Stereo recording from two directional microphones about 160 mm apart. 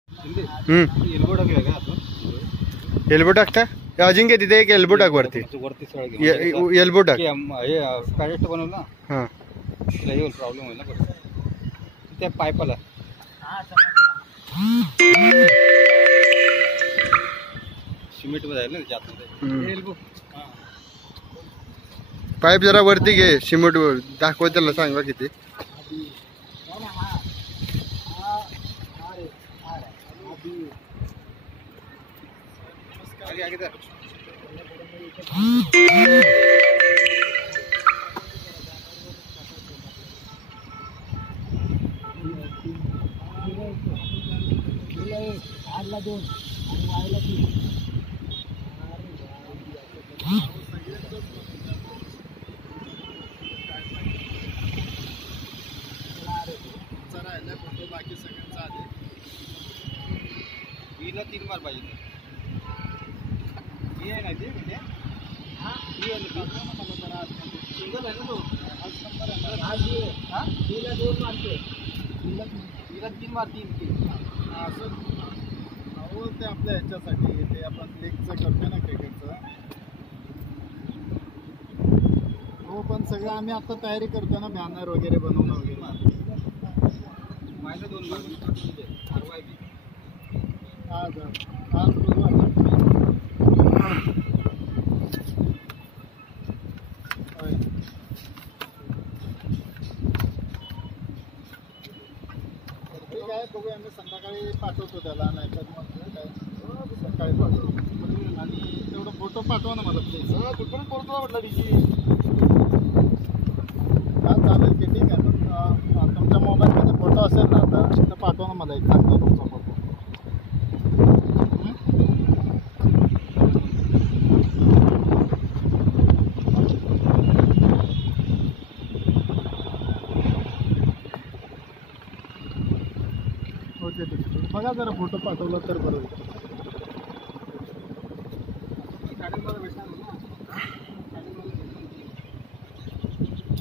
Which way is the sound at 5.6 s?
35° left (ahead or behind).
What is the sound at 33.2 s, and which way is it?
Speech, 50° left (ahead or behind).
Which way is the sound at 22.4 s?
Centre (ahead or behind).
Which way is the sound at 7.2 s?
45° left (ahead or behind).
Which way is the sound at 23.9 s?
Centre (ahead or behind).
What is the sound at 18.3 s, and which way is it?
Speech, 50° left (ahead or behind).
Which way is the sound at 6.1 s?
20° left (ahead or behind).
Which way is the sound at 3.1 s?
20° left (ahead or behind).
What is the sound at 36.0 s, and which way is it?
Music, 55° right (ahead or behind).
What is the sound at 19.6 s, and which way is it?
Speech, 25° right (ahead or behind).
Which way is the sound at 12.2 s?
40° left (ahead or behind).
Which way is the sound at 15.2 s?
55° right (ahead or behind).